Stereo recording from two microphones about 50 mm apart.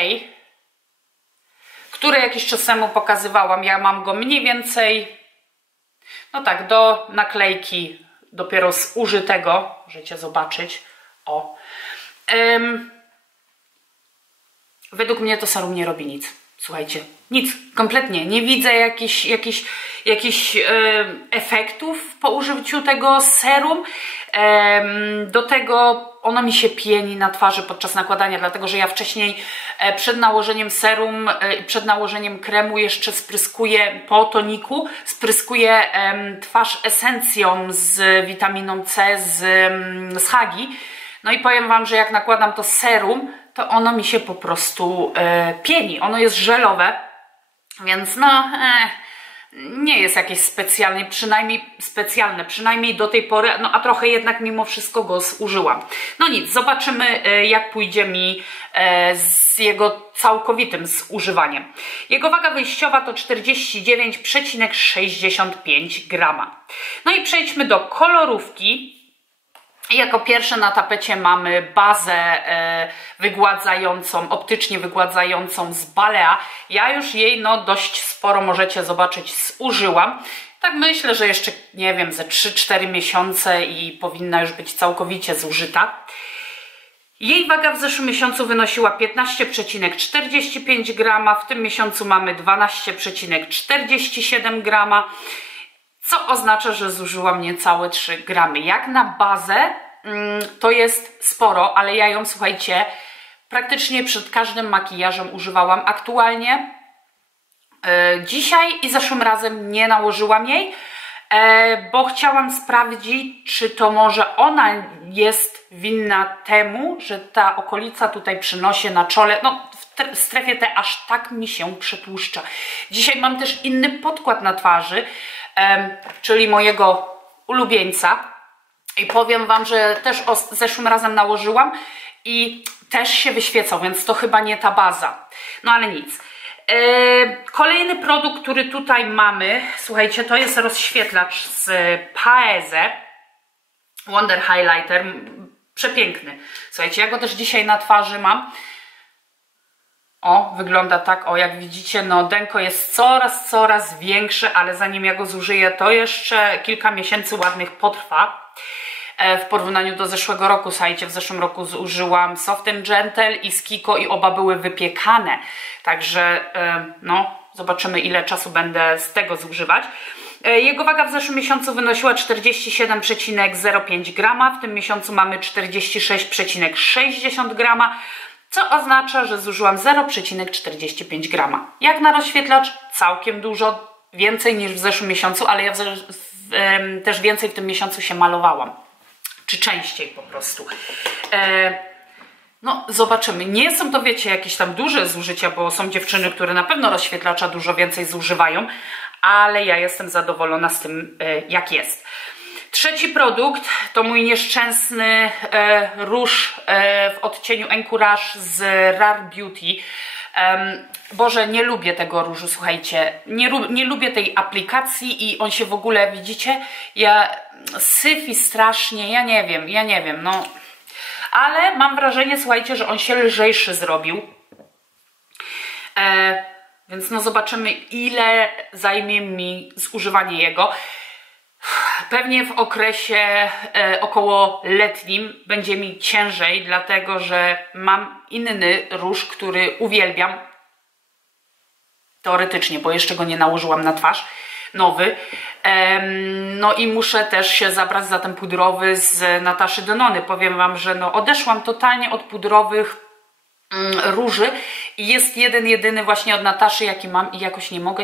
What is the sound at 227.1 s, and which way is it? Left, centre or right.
Speech, centre.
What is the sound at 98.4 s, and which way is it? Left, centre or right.
A woman's voice, centre.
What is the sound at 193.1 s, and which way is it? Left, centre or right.
Speech, left.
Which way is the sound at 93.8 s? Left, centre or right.
Centre.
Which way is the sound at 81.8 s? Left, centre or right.
Centre.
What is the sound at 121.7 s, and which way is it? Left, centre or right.
A woman's voice, centre.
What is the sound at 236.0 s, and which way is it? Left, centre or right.
Speech, centre.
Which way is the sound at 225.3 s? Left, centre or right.
Centre.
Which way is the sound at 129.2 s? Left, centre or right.
Centre.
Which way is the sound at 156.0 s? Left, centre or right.
Centre.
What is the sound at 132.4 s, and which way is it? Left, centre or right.
A woman's voice, centre.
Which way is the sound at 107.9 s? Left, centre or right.
Centre.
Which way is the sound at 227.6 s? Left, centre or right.
Centre.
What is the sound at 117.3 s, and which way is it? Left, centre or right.
Speech, centre.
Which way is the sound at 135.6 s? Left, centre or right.
Centre.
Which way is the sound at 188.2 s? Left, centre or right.
Centre.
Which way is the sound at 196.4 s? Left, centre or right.
Centre.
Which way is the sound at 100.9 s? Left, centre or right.
Centre.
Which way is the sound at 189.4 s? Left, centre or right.
Centre.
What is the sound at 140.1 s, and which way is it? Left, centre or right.
Speech, centre.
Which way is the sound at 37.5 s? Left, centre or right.
Centre.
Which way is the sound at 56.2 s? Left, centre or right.
Centre.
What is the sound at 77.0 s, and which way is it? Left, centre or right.
Speech, centre.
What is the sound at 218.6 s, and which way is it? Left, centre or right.
Speech, centre.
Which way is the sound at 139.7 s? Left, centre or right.
Left.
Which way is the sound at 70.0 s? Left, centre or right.
Centre.